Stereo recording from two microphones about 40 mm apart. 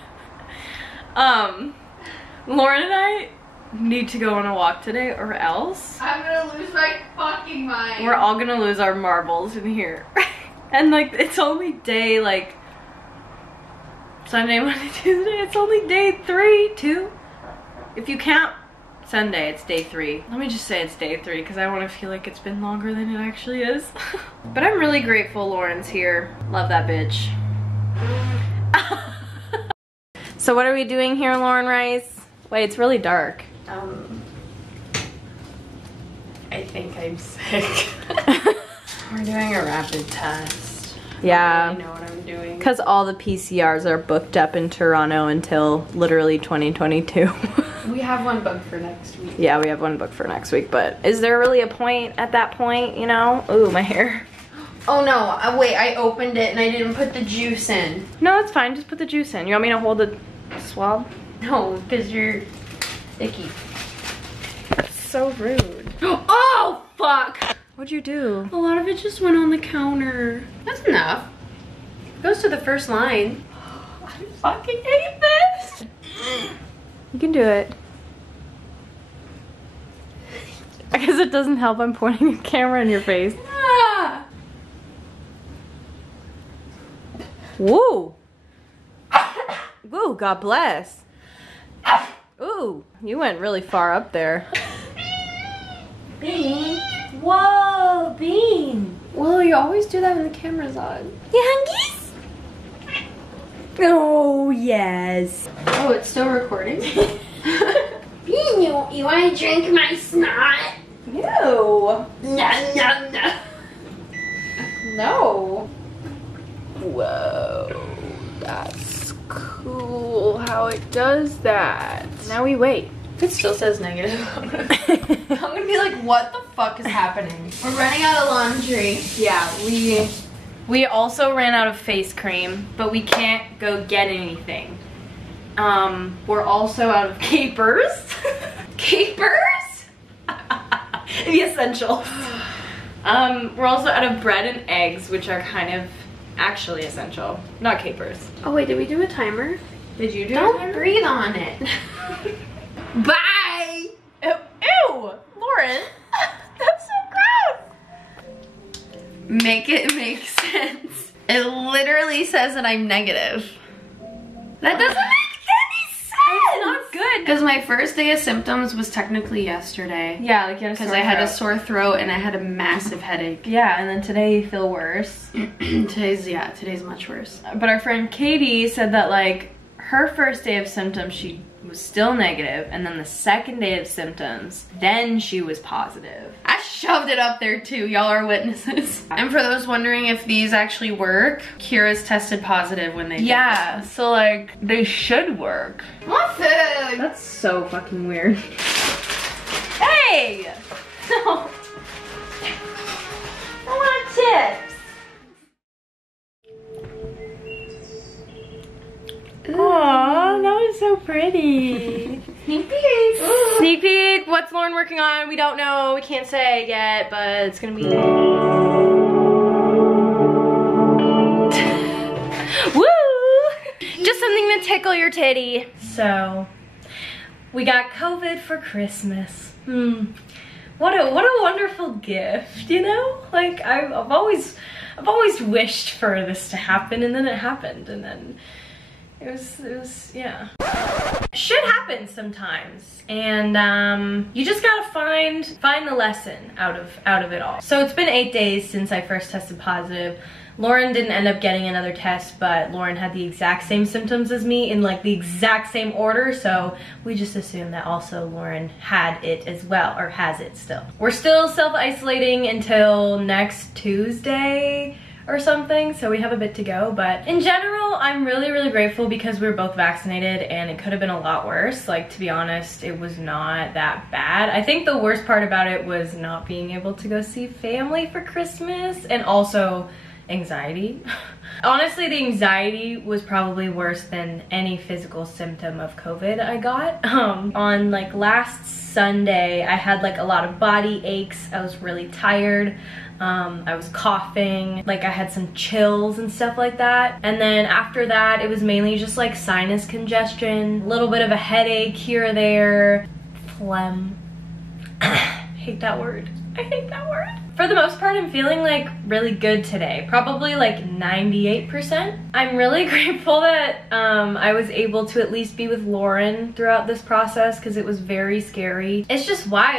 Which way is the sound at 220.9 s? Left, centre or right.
Centre.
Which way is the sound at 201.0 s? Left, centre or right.
Centre.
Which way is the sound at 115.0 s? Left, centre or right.
Centre.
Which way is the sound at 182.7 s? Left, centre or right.
Centre.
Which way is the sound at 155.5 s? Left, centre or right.
Right.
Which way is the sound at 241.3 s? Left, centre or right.
Centre.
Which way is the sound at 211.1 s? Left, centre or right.
Centre.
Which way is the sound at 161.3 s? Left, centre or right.
Centre.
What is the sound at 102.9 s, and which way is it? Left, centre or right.
Cat, centre.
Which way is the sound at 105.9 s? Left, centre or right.
Left.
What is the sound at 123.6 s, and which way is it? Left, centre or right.
A woman's voice, centre.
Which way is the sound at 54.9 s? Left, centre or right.
Left.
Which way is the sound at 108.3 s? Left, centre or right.
Left.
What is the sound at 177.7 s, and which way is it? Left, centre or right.
A woman's voice, centre.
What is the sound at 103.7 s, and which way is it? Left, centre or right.
A woman's voice, centre.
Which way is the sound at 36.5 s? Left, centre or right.
Centre.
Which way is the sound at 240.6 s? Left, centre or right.
Left.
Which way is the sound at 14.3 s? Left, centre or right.
Centre.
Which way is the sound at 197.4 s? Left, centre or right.
Centre.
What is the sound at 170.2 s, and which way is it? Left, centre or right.
A woman's voice, centre.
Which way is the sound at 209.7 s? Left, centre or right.
Centre.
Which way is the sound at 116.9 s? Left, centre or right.
Centre.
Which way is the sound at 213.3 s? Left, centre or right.
Right.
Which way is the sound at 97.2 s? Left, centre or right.
Right.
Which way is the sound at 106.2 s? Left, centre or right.
Centre.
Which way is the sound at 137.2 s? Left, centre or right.
Centre.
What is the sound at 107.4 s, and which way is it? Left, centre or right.
Chuckle, left.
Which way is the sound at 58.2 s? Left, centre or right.
Centre.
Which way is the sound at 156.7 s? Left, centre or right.
Centre.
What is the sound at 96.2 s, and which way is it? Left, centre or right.
Cat, centre.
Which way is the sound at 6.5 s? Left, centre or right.
Centre.